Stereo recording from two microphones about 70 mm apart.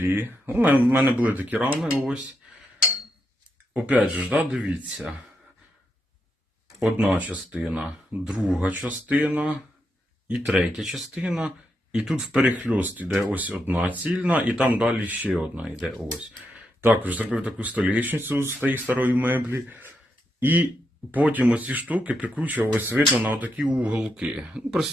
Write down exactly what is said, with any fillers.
І у мене були такі рами ось. Опять же, да, дивіться. Одна частина, друга частина і третя частина. І тут в перехльост йде ось одна цільна, і там далі ще одна йде ось. Також зробив таку столішницю з тієї старої меблі. І потім оці штуки прикручував, ось видно, на отакі уголки.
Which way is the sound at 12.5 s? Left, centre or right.
Right.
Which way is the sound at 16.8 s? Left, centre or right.
Right.